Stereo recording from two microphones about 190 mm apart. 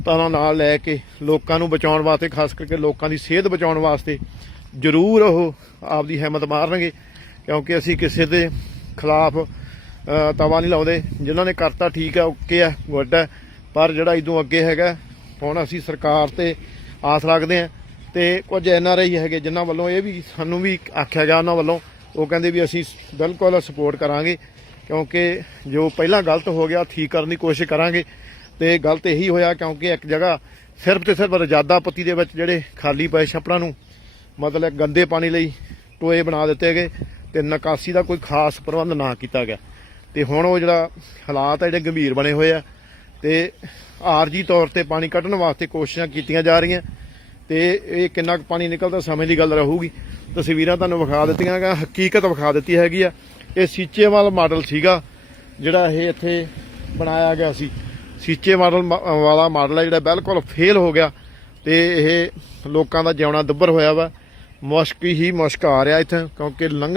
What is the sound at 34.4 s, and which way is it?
A man's voice, 25° left (ahead or behind).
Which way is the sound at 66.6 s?
25° left (ahead or behind).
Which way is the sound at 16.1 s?
25° left (ahead or behind).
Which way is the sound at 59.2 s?
20° left (ahead or behind).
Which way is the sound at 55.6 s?
30° left (ahead or behind).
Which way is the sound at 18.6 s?
25° left (ahead or behind).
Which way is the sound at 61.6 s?
15° left (ahead or behind).